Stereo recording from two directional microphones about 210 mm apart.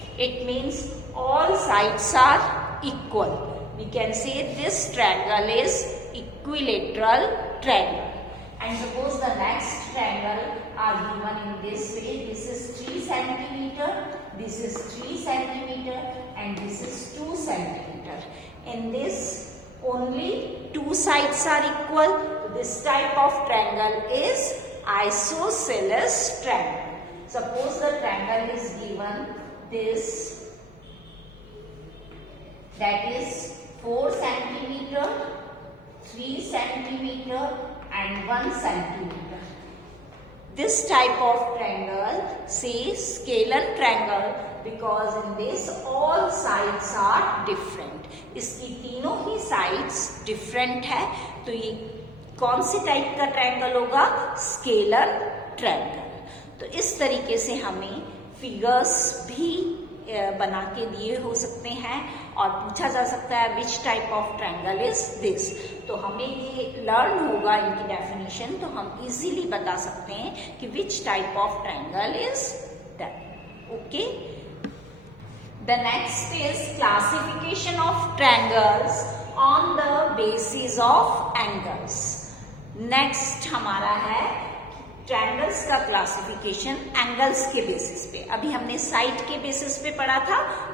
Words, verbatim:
It means all sides are equal. We can say this triangle is equilateral triangle. And suppose the next triangle are given in this way. This is three centimeter, this is three centimeter, and this is two centimeter. In this, only two sides are equal. This type of triangle is isosceles triangle. Suppose the triangle is given this, that is four centimeter, three centimeter, and one centimeter. This type of triangle say scalene triangle because in this all sides are different. इसकी तीनों ही sides different है, तो ये कौन से type का triangle होगा? Scalar triangle. तो इस तरीके से हमें फिगर्स भी बना के दिए हो सकते हैं और पूछा जा सकता है which type of triangle is this. तो हमें ये लर्न होगा इनकी डेफिनेशन, तो हम इजीली बता सकते हैं कि which type of triangle is that. Okay, the next is classification of triangles on the basis of angles. Next हमारा है ट्रायंगल्स का क्लासिफिकेशन एंगल्स के बेसिस पे. अभी हमने साइड के बेसिस पे पढ़ा था.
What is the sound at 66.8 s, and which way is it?
A woman's voice, 10° left (ahead or behind).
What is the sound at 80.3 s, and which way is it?
A woman's voice, 10° left (ahead or behind).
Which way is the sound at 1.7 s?
Centre (ahead or behind).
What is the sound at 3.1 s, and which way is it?
A man's voice, 20° left (ahead or behind).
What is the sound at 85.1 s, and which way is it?
A woman's voice, 5° left (ahead or behind).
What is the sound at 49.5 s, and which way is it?
A woman's voice, 5° right (ahead or behind).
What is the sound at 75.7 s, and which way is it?
A woman's voice, 10° left (ahead or behind).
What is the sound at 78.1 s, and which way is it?
Music, centre (ahead or behind).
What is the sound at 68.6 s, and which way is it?
A woman's voice, 10° left (ahead or behind).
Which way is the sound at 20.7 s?
5° right (ahead or behind).